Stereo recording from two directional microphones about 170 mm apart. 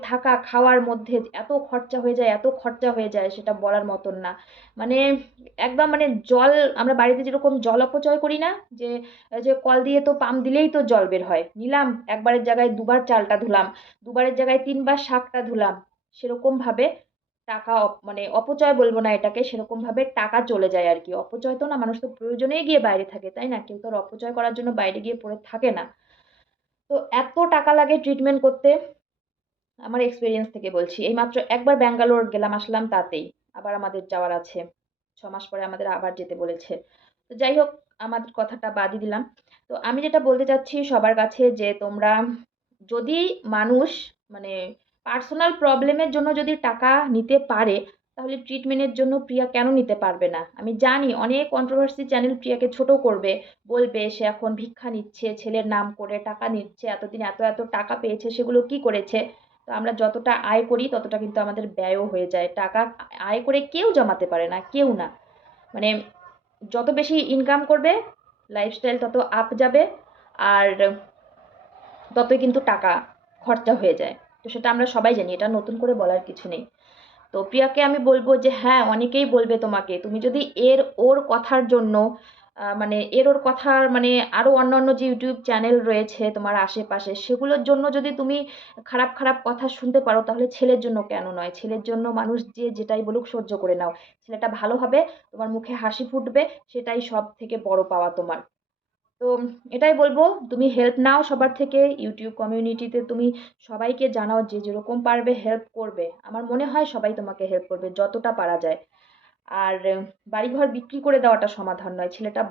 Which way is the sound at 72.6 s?
10° left (ahead or behind).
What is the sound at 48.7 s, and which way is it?
Speech, 35° right (ahead or behind).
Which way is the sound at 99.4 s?
5° left (ahead or behind).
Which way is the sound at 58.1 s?
30° right (ahead or behind).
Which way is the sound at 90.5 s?
5° left (ahead or behind).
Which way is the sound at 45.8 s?
10° left (ahead or behind).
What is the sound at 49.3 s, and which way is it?
A woman's voice, 10° left (ahead or behind).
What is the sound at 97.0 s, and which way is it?
A woman's voice, 10° left (ahead or behind).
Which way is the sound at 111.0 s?
5° left (ahead or behind).